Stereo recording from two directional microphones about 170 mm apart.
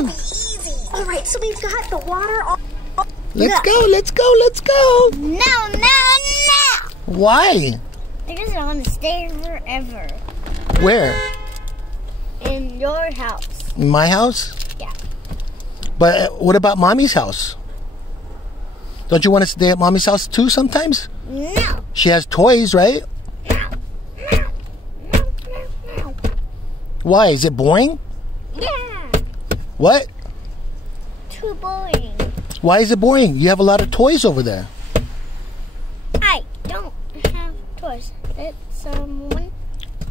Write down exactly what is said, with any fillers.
Easy. All right, so we've got the water. All let's no. go, let's go, let's go. No, no, no. Why? I just want to stay forever. Where? In your house. In my house? Yeah. But uh, what about Mommy's house? Don't you want to stay at Mommy's house too sometimes? No. She has toys, right? No. No. No, no, no. Why? Is it boring? Yeah. What? Too boring. Why is it boring? You have a lot of toys over there. I don't have toys. It's someone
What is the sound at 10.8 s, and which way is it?
A man's voice, 25° left (ahead or behind).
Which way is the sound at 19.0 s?
25° left (ahead or behind).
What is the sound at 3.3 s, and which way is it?
Speech, 55° left (ahead or behind).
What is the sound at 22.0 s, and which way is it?
Speech, 20° left (ahead or behind).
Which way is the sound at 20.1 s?
25° left (ahead or behind).